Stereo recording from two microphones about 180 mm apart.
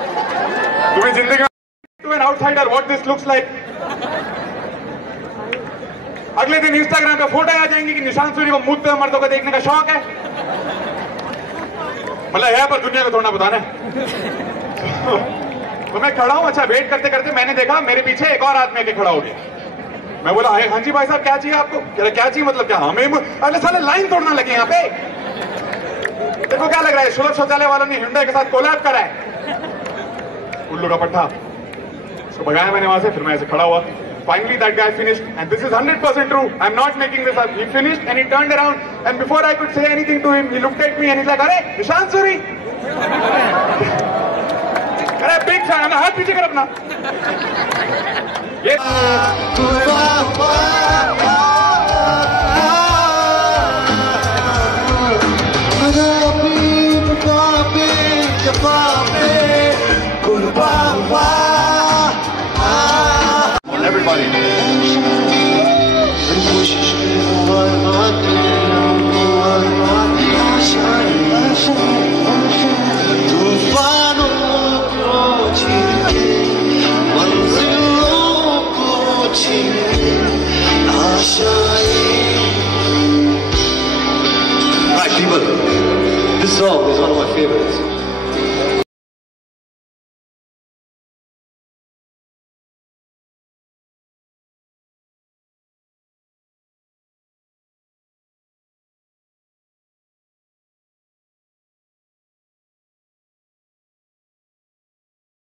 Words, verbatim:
तुम्ही जिंदगी to an outsider what this looks like. अगले दिन इंस्टाग्राम पे फोटो आ जाएंगी कि निशांत सूरी को मुद्दे मर्दों को देखने का शौक है. मतलब है पर दुनिया को थोड़ा बताना है. तो मैं खड़ा हूं. अच्छा वेट करते करते मैंने देखा मेरे पीछे एक और आदमी के खड़ा हो गया. मैं बोला हाँ जी भाई साहब क्या चाहिए आपको? कह रहे क्या चाहिए मतलब क्या? हमें अगले साले लाइन तोड़ना लगे यहाँ पे. देखो क्या लग रहा है सुलभ शौचालय वालों ने हुंडई के साथ कोलैब करा है. उल्लू का पट्टा. उसको भगाया मैंने वहां से. फिर मैं ऐसे खड़ा हुआ. Finally that guy finished and this is one hundred percent true. I'm not making this up. He finished and he turned around and before I could say anything to him, he looked at me and he's like, "Arey, Nishant Suri." अरे big fan. मैं हाथ पीछे कर अपना. ये everybody. Right, people, this song is one of my favorites.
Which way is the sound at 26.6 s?
15° left (ahead or behind).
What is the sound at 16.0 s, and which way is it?
A man's voice, 15° left (ahead or behind).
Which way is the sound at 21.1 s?
15° left (ahead or behind).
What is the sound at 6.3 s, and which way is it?
A man's voice, 15° left (ahead or behind).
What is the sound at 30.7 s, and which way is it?
A man's voice, 15° left (ahead or behind).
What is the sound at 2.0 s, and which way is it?
Speech, 15° left (ahead or behind).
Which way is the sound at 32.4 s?
15° left (ahead or behind).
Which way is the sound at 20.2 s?
15° left (ahead or behind).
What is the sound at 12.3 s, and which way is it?
A man's voice, 15° left (ahead or behind).